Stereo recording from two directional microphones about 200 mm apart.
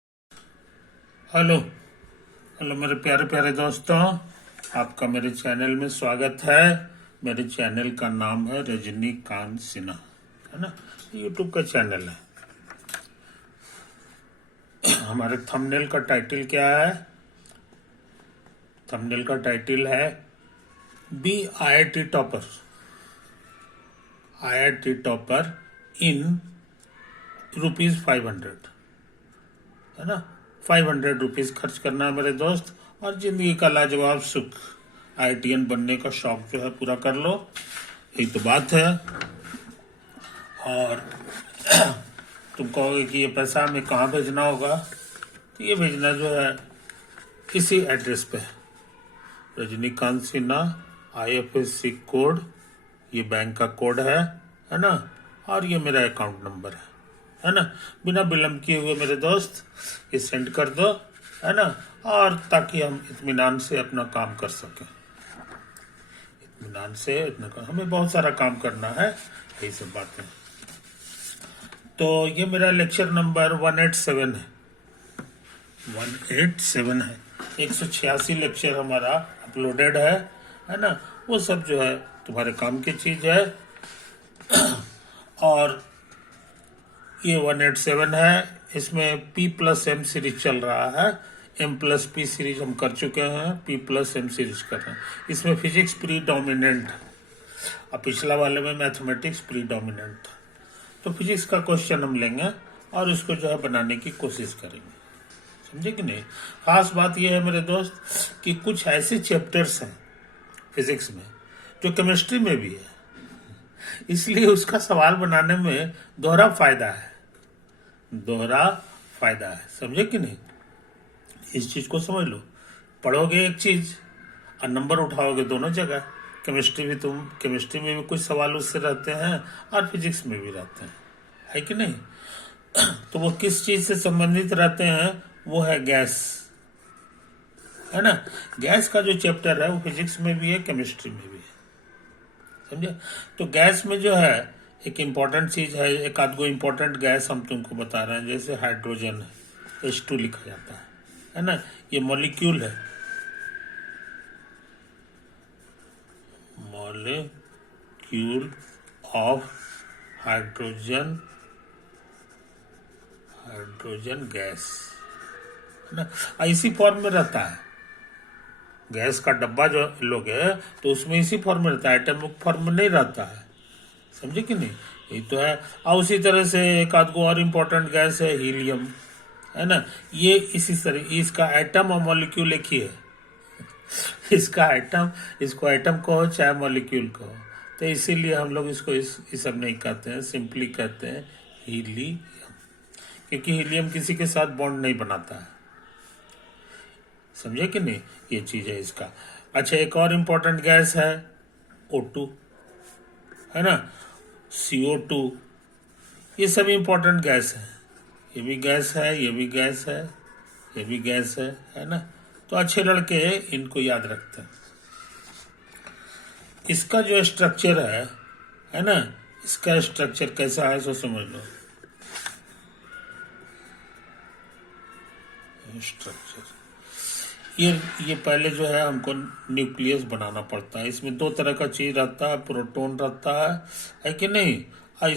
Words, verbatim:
Hello hello मेरे प्यारे प्यारे दोस्तों, आपका मेरे चैनल में स्वागत है। मेरे चैनल का नाम है रजनीकांत सिन्हा, है ना। यूट्यूब का चैनल है। हमारे थंबनेल का टाइटल क्या है? थंबनेल का टाइटल है B I I T topper, I I T topper in rupees five hundred, है ना। फाइव हंड्रेड रुपीज खर्च करना है मेरे दोस्त, और जिंदगी का लाजवाब सुख, आई आई टी एन बनने का शौक जो है पूरा कर लो, यही तो बात है। और तुम कहोगे कि ये पैसा हमें कहाँ भेजना होगा, तो ये भेजना जो है इसी एड्रेस पे, Rajinikanth Sinha, I F S C code, ये बैंक का कोड है है ना, और ये मेरा अकाउंट नंबर है है ना। बिना विलम्ब किए हुए मेरे दोस्त ये सेंड कर दो, है ना, और ताकि हम इत्मीनान से अपना काम कर सकें। इत्मीनान से इतना कर, हमें बहुत सारा काम करना है, यही सब बातें। तो ये मेरा lecture number one eight seven है, वन एट सेवन है। एक सौ छियासी लेक्चर हमारा अपलोडेड है है ना। वो सब जो है तुम्हारे काम की चीज है। और ये वन एट सेवन है, इसमें P प्लस एम सीरीज चल रहा है। M प्लस P सीरीज हम कर चुके हैं, P प्लस एम सीरीज कर रहे हैं। इसमें फिजिक्स प्री डोमिनेंट, और पिछला वाले में मैथमेटिक्स प्री डोमिनेंट था। तो फिजिक्स का क्वेश्चन हम लेंगे और इसको जो है बनाने की कोशिश करेंगे, समझे कि नहीं। खास बात यह है मेरे दोस्त कि कुछ ऐसे चैप्टर्स हैं फिजिक्स में जो केमिस्ट्री में भी है, इसलिए उसका सवाल बनाने में दोहरा फायदा है, दोहरा फायदा है, समझे कि नहीं। इस चीज को समझ लो। पढ़ोगे एक चीज और नंबर उठाओगे दोनों जगह। केमिस्ट्री भी तुम केमिस्ट्री में भी कुछ सवाल उससे रहते हैं और फिजिक्स में भी रहते हैं, है कि नहीं। तो वो किस चीज से संबंधित रहते हैं? वो है गैस, है ना। गैस का जो चैप्टर है वो फिजिक्स में भी है, केमिस्ट्री में भी है, समझे। तो गैस में जो है एक इम्पॉर्टेंट चीज है, एक आध गो इम्पोर्टेंट गैस हम तुमको बता रहे हैं। जैसे हाइड्रोजन है, एच टू लिखा जाता है है ना। ये मॉलिक्यूल है, molecule of hydrogen, hydrogen gas, है ना। इसी फॉर्म में रहता है। गैस का डब्बा जो लोगे तो उसमें इसी फॉर्म में रहता है, एटॉमिक फॉर्म में नहीं रहता है, समझे कि नहीं। यही तो है। और उसी तरह से एक आध गो और इम्पोर्टेंट गैस है हीलियम, है ना। ये इसी तरह, इसका एटम और मॉलिक्यूल एक ही है। इसका एटम, इसको एटम कहो चाहे मॉलिक्यूल कहो, तो इसीलिए हम लोग इसको इस, इस सब नहीं कहते हैं, सिंपली कहते हैं हीलियम, क्योंकि हीलियम किसी के साथ बॉन्ड नहीं बनाता है, समझे कि नहीं। ये चीज है इसका। अच्छा, एक और इम्पोर्टेंट गैस है ओ टू, है ना, सी ओ टू। ये सब इम्पोर्टेंट गैस है। ये भी गैस है, ये भी गैस है, ये भी गैस है, है ना। तो अच्छे लड़के इनको याद रखते हैं। इसका जो स्ट्रक्चर है है ना, इसका स्ट्रक्चर कैसा है सो समझ लो। स्ट्रक्चर ये ये पहले जो है हमको न्यूक्लियस बनाना पड़ता है। इसमें दो तरह का चीज रहता है, प्रोटॉन रहता है, है कि नहीं।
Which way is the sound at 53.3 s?
30° right (ahead or behind).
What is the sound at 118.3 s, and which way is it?
Speech, 25° right (ahead or behind).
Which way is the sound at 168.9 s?
15° right (ahead or behind).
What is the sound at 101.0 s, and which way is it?
A man's voice, 25° right (ahead or behind).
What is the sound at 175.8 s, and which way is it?
Speech, 30° right (ahead or behind).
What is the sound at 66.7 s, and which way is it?
Speech, 20° right (ahead or behind).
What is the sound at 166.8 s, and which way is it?
Speech, 30° right (ahead or behind).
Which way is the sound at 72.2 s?
25° right (ahead or behind).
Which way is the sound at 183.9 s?
25° right (ahead or behind).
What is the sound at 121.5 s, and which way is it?
Speech, 25° right (ahead or behind).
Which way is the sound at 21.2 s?
25° right (ahead or behind).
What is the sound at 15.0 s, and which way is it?
Speech, 25° right (ahead or behind).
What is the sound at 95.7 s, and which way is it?
A man's voice, 30° right (ahead or behind).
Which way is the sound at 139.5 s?
20° right (ahead or behind).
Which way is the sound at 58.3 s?
25° right (ahead or behind).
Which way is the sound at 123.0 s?
25° right (ahead or behind).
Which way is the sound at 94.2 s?
50° right (ahead or behind).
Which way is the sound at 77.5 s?
25° right (ahead or behind).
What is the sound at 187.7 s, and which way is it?
Speech, 25° right (ahead or behind).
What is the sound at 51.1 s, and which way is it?
Speech, 30° right (ahead or behind).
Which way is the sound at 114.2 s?
20° right (ahead or behind).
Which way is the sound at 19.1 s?
25° right (ahead or behind).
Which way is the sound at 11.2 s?
25° right (ahead or behind).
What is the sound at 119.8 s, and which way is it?
Speech, 25° right (ahead or behind).